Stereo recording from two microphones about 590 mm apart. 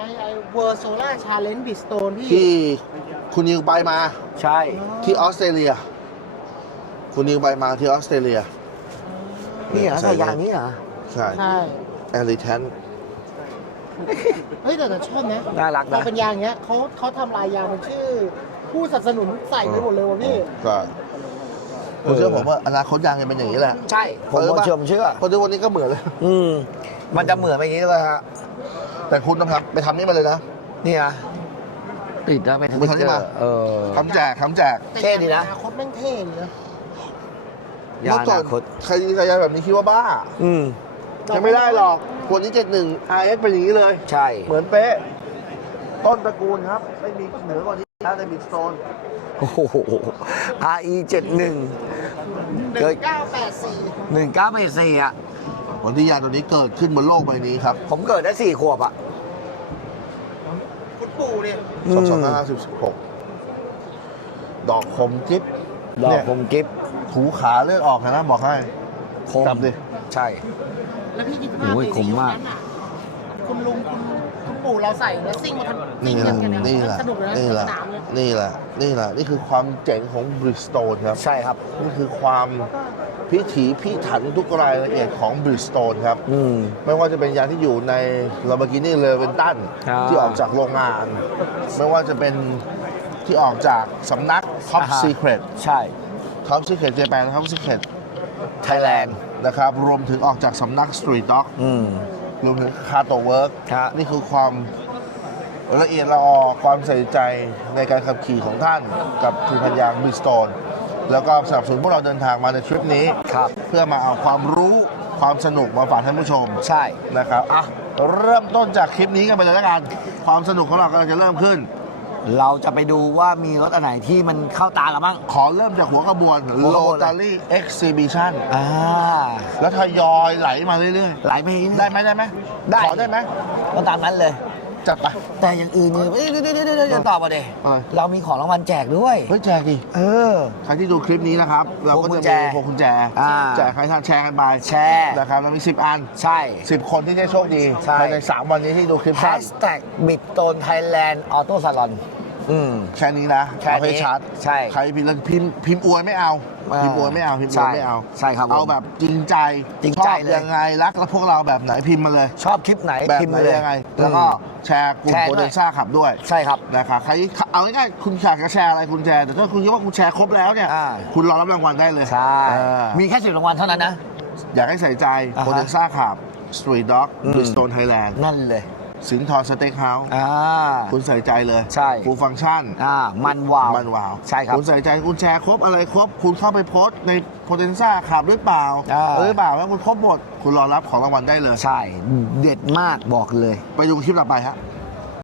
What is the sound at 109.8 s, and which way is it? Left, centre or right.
A man's voice, right.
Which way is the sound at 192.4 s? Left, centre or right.
Left.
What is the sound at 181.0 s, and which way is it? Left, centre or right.
Speech, right.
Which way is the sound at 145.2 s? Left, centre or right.
Right.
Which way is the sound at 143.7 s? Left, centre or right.
Right.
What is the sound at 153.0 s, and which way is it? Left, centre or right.
Speech, right.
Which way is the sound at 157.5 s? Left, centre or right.
Left.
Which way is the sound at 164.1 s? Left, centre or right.
Right.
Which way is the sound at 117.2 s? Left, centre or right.
Right.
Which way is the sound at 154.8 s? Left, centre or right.
Right.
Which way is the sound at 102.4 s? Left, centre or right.
Right.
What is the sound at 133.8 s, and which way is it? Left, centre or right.
Speech, left.